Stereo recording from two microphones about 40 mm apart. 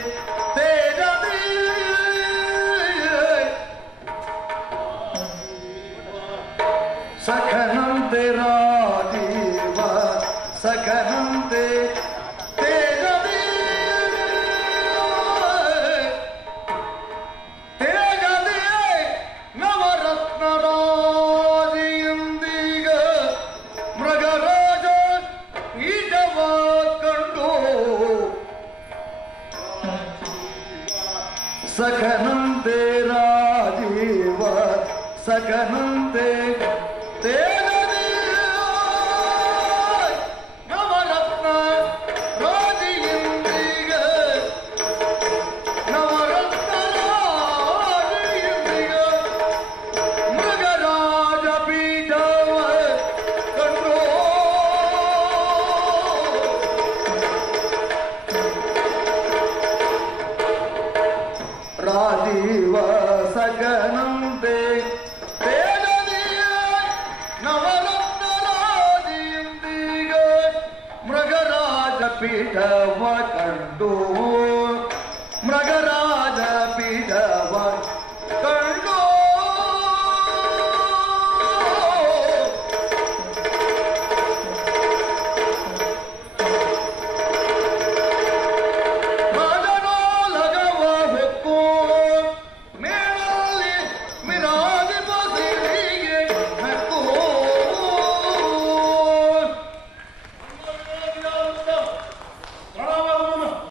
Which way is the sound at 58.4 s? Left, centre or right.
Right.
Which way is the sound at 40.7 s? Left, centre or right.
Right.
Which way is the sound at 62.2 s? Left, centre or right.
Right.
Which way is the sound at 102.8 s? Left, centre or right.
Right.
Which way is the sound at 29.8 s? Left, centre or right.
Right.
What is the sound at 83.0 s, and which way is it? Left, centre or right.
Music, right.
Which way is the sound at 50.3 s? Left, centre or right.
Right.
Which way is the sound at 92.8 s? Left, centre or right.
Right.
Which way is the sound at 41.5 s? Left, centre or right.
Right.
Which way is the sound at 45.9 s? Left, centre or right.
Right.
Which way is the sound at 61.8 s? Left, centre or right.
Right.